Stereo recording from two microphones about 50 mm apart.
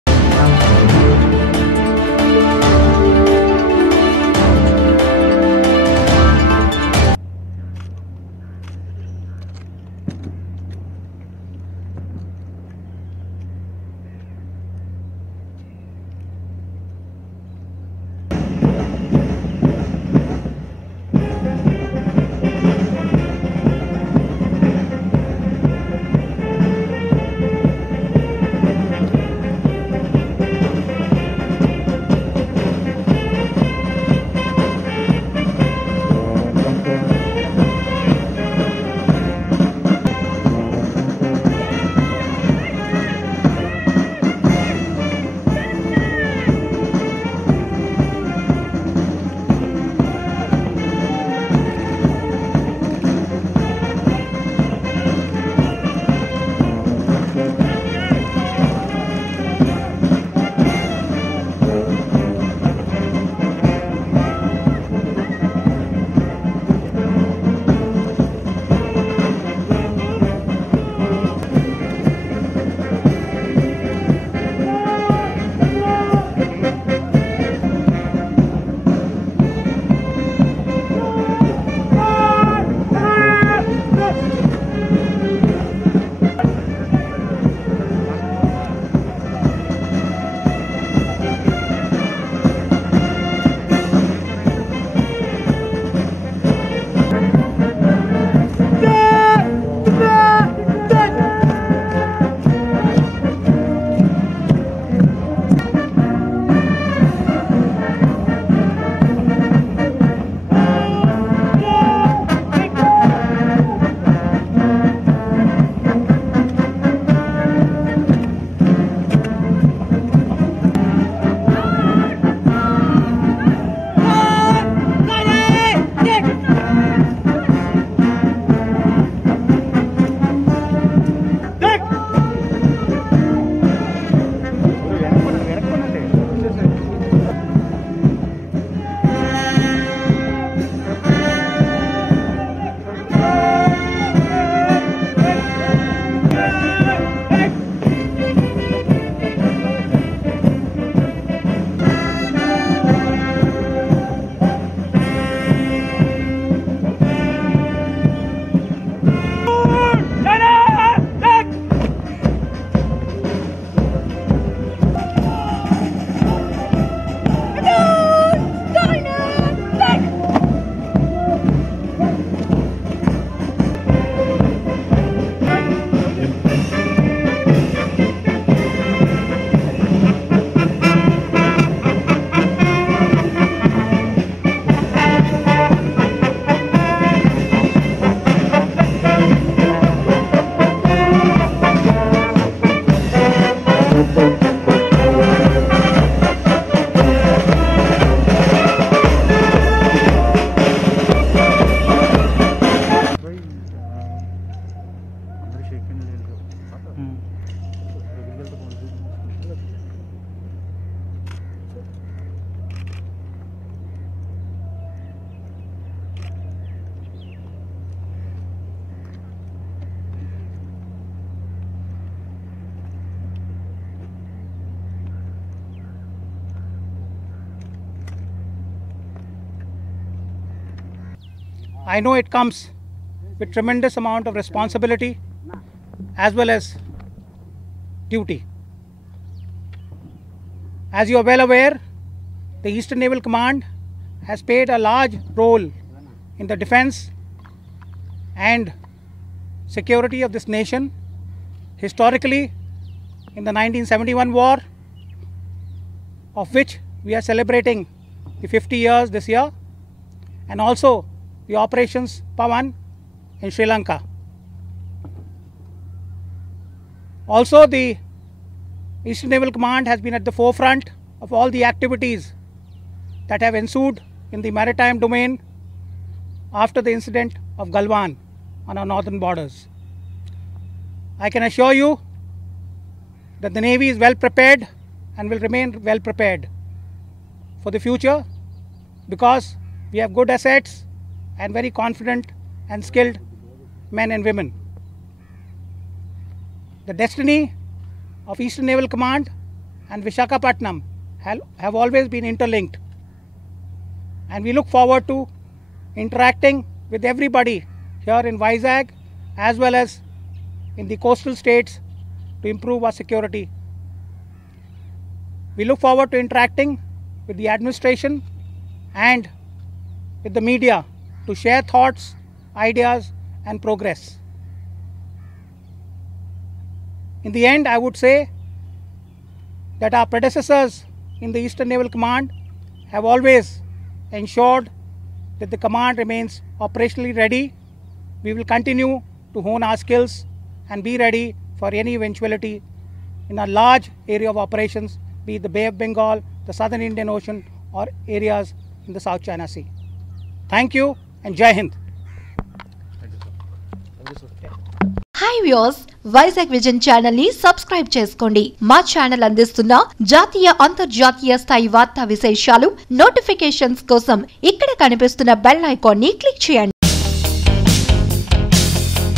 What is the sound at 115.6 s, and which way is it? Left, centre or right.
Music, centre.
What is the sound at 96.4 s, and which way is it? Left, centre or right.
Music, left.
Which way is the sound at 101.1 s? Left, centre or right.
Centre.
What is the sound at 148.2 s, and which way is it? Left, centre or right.
Music, left.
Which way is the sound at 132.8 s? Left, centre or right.
Centre.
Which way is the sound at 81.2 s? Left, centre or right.
Centre.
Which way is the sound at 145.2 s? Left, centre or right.
Centre.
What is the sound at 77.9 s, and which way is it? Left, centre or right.
Music, centre.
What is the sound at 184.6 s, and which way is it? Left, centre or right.
Music, centre.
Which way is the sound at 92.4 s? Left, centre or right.
Left.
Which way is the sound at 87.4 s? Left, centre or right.
Centre.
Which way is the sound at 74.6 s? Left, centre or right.
Centre.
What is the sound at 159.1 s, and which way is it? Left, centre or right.
Music, centre.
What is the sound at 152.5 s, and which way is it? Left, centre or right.
Music, left.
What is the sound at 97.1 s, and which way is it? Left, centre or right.
Music, centre.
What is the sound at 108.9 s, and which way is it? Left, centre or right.
Music, centre.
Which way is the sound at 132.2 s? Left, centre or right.
Left.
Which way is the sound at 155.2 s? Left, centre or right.
Centre.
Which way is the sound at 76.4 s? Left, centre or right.
Right.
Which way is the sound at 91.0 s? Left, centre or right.
Left.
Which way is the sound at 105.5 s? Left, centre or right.
Centre.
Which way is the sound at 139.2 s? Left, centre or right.
Right.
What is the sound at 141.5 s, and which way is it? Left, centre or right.
Music, centre.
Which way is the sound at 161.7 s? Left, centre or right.
Centre.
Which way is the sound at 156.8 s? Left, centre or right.
Centre.